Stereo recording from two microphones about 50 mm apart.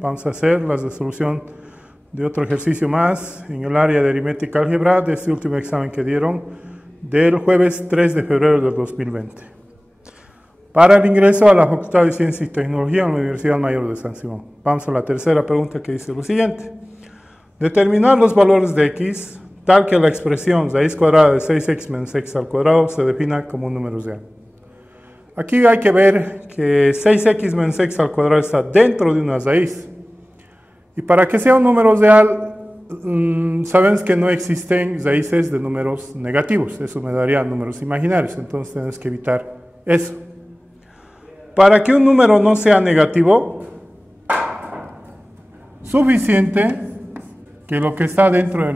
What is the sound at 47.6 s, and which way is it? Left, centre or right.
A man's voice, right.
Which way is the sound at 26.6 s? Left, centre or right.
Right.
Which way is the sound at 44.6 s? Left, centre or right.
Right.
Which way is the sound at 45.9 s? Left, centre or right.
Right.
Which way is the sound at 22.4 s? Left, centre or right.
Centre.